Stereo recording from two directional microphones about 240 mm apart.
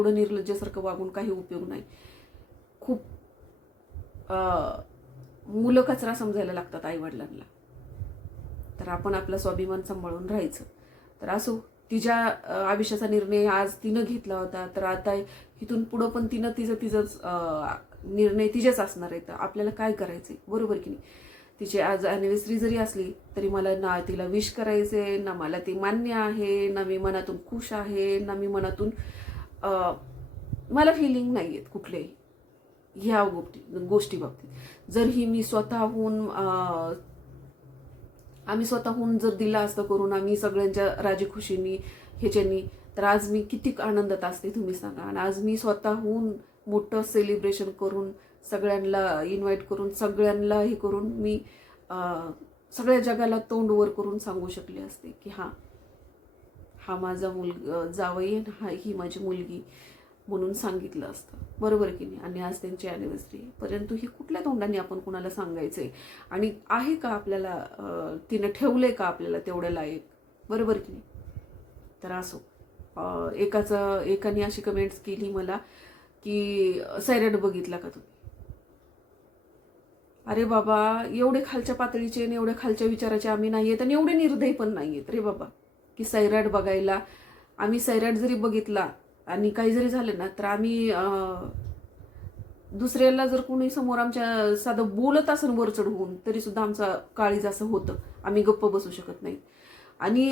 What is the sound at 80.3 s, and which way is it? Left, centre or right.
Speech, centre.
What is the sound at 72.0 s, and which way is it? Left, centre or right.
Speech, centre.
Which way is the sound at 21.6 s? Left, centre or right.
Centre.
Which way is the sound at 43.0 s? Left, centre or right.
Centre.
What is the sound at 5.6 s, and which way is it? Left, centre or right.
Speech, centre.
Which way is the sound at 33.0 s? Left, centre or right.
Centre.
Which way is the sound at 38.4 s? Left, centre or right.
Centre.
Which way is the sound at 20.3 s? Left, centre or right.
Centre.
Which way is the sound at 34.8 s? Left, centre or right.
Centre.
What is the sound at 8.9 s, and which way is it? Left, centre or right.
Speech, centre.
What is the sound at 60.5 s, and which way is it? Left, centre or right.
Speech, centre.